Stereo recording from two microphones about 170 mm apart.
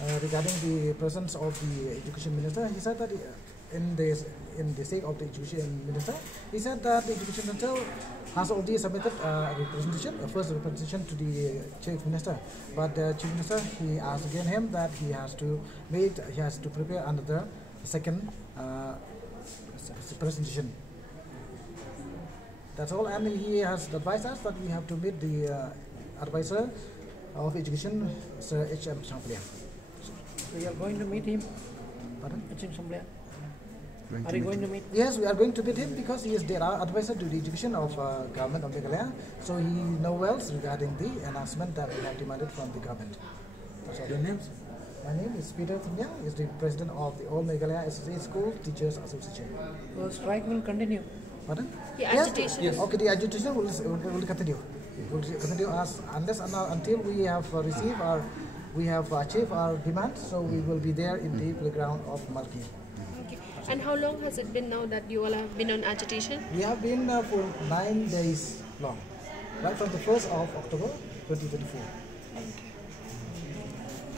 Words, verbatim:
Uh, regarding the presence of the Education Minister, he said that in the in the sake of the Education Minister, he said that the Education Minister has already submitted a representation, a first representation to the Chief Minister. But the Chief Minister, he asked again him that he has to make, he has to prepare another second uh, presentation. That's all, and he has advised us that we have to meet the uh, advisor of education, Sir H M Champlian. So you are going to meet him? Pardon? H M Champlian? Are you going to meet? Yes, we are going to meet him because he is the advisor to the education of uh, government of Meghalaya. So he knows well regarding the announcement that we have demanded from the government. So your name? My name is Peter Thunyang, is the president of the All Meghalaya Associate School Teachers Association. So strike will continue? Pardon? The agitation. Yes. Okay, the agitation will, will, will continue. Will continue as unless and until we have uh, received our, we have achieved our demand. So we will be there in the playground of Malki. And how long has it been now that you all have been on agitation? We have been uh, for nine days long, right from the first of October twenty twenty-four.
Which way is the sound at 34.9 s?
10° left (ahead or behind).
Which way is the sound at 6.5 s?
15° left (ahead or behind).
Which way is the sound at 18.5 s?
10° left (ahead or behind).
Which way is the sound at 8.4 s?
15° left (ahead or behind).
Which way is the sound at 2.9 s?
15° left (ahead or behind).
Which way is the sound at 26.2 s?
15° left (ahead or behind).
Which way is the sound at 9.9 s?
15° left (ahead or behind).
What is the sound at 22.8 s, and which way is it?
Speech, 10° left (ahead or behind).